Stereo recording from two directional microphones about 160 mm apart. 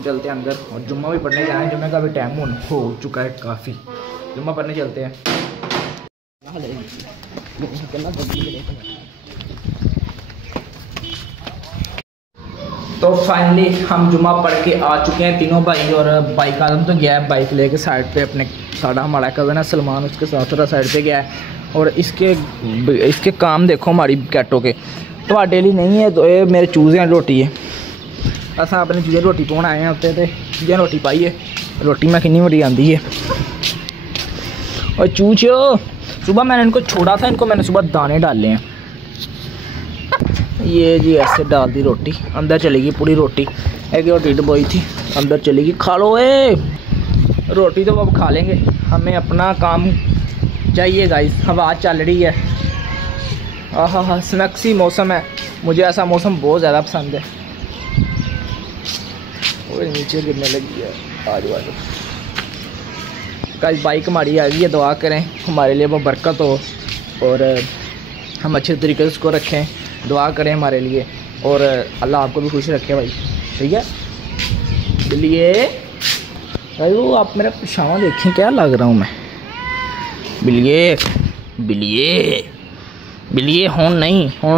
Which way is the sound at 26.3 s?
Centre (ahead or behind).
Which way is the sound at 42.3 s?
Centre (ahead or behind).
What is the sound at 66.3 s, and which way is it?
Speech, 30° right (ahead or behind).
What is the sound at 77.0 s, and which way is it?
Speech, 45° left (ahead or behind).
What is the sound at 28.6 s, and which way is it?
Speech, 30° right (ahead or behind).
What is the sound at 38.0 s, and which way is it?
Speech, 20° right (ahead or behind).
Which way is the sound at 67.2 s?
45° right (ahead or behind).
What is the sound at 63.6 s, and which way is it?
Speech, 20° right (ahead or behind).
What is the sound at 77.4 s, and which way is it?
Speech, 65° left (ahead or behind).